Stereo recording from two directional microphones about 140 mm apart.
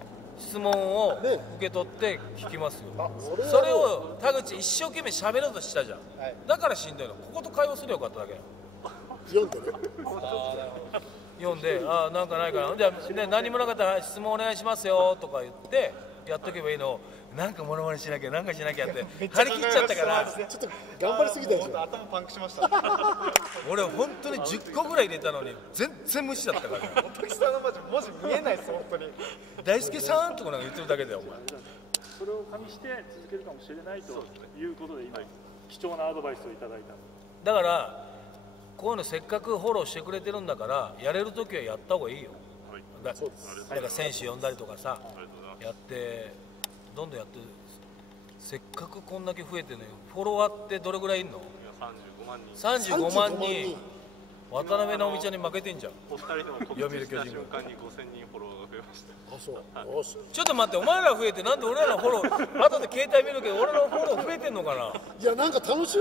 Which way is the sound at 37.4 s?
5° left (ahead or behind).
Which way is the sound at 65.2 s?
35° right (ahead or behind).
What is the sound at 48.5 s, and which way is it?
Speech, 5° left (ahead or behind).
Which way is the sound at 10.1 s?
25° left (ahead or behind).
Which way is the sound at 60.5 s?
5° left (ahead or behind).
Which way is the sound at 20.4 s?
35° right (ahead or behind).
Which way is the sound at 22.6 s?
35° right (ahead or behind).